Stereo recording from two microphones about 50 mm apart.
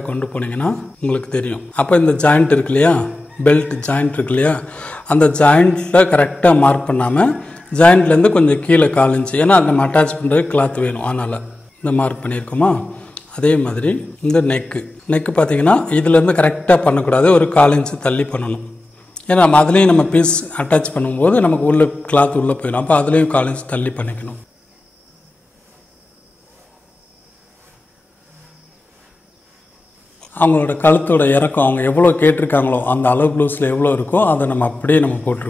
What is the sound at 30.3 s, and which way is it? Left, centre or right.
Speech, left.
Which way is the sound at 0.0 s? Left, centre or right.
Left.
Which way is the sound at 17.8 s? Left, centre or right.
Centre.